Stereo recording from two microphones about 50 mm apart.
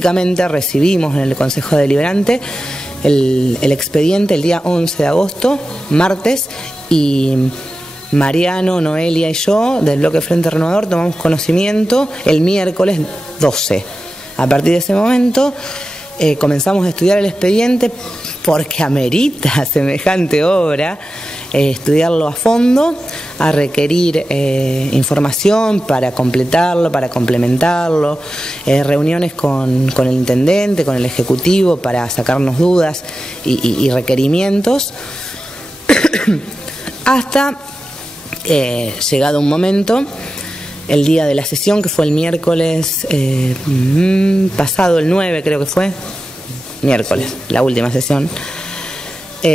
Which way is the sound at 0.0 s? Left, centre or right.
Centre.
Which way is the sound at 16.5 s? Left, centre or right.
Centre.